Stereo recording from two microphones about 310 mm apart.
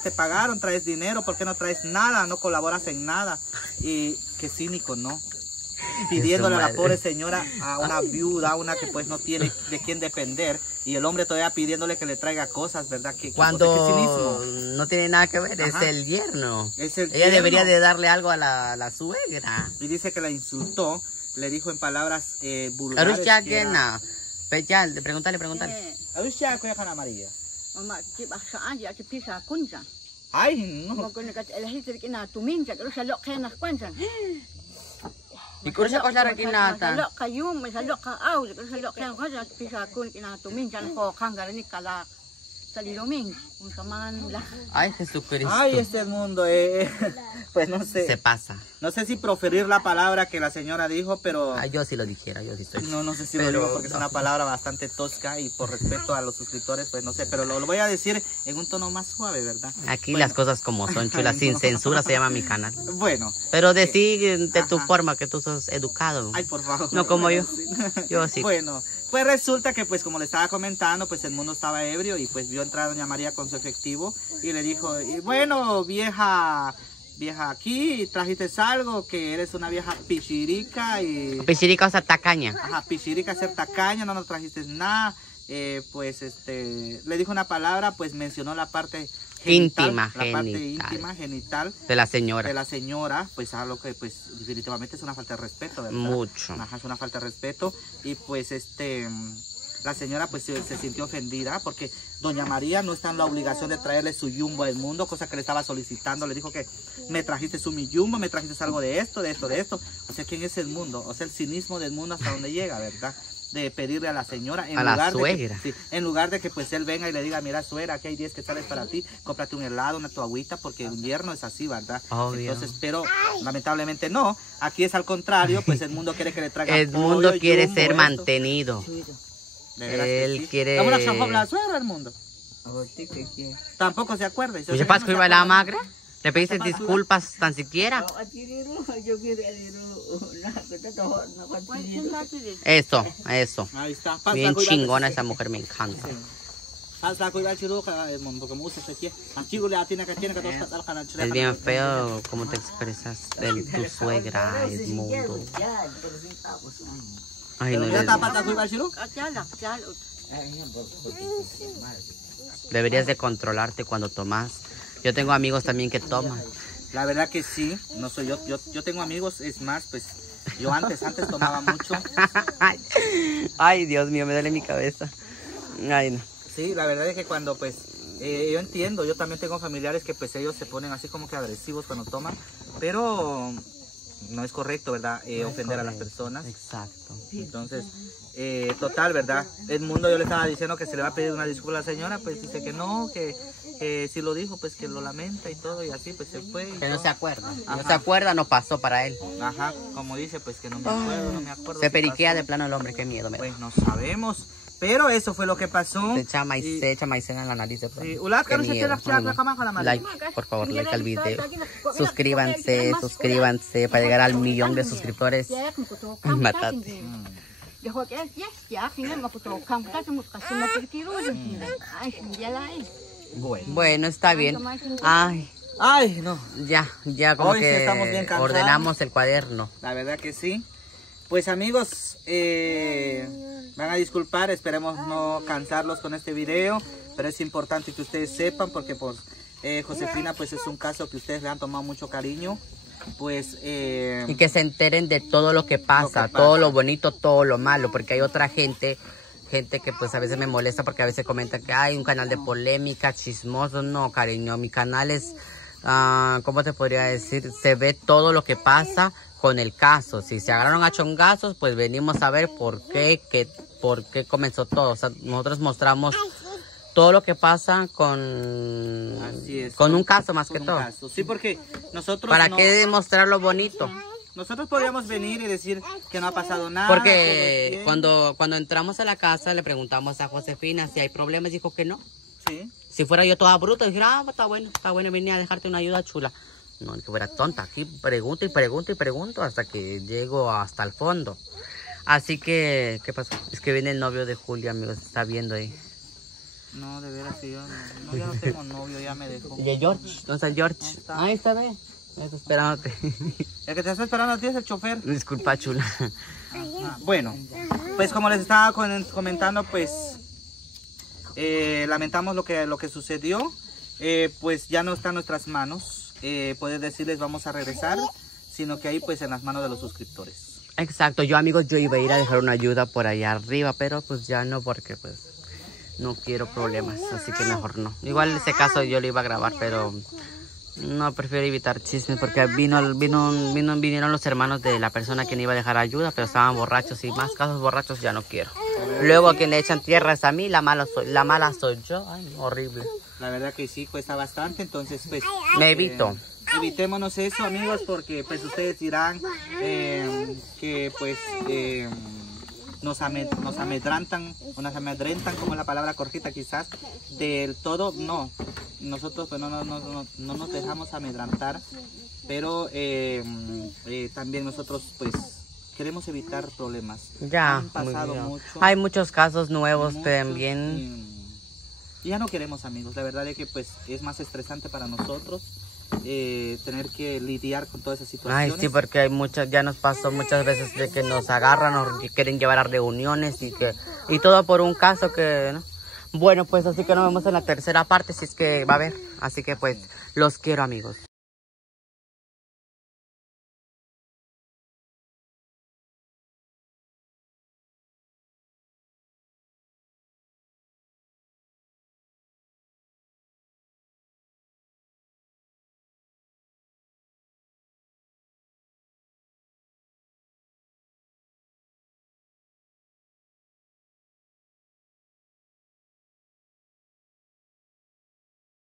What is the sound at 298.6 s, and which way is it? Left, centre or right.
Speech, centre.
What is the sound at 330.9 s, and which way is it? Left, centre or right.
Speech, centre.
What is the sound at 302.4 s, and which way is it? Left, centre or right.
Speech, centre.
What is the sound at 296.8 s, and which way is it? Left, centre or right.
Cricket, centre.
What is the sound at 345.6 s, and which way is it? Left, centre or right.
Speech, centre.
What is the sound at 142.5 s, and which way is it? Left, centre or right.
Speech, centre.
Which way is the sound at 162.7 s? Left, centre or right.
Centre.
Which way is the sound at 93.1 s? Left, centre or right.
Centre.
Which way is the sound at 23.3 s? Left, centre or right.
Centre.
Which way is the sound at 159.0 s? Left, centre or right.
Centre.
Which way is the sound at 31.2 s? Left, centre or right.
Centre.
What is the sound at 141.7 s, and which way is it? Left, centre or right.
Speech, centre.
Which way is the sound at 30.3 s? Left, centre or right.
Left.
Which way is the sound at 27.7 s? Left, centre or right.
Centre.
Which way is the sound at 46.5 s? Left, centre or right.
Centre.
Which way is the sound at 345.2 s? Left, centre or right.
Left.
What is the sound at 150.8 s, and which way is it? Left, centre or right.
Speech, centre.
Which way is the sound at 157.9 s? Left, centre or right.
Centre.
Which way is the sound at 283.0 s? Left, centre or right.
Left.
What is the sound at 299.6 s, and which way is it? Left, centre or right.
Speech, centre.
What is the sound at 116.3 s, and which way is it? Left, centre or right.
Speech, centre.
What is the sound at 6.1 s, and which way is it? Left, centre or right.
Speech, centre.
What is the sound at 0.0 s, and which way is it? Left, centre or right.
Speech, centre.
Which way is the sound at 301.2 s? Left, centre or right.
Centre.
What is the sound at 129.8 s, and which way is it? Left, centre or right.
Speech, centre.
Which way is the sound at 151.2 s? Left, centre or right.
Centre.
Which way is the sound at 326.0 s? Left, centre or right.
Centre.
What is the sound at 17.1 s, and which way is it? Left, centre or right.
Speech, centre.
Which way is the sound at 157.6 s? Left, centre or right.
Centre.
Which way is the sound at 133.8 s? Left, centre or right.
Centre.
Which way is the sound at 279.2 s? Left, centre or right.
Centre.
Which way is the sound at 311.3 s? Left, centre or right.
Centre.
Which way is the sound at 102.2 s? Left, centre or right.
Centre.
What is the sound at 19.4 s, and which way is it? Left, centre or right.
Speech, centre.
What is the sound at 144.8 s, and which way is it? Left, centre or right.
Speech, centre.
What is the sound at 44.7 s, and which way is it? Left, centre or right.
Speech, centre.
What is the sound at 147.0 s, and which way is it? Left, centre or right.
Speech, left.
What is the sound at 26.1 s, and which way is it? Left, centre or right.
Speech, centre.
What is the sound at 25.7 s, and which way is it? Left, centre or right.
Speech, centre.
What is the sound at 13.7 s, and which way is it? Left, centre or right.
Speech, centre.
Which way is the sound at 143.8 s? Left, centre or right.
Left.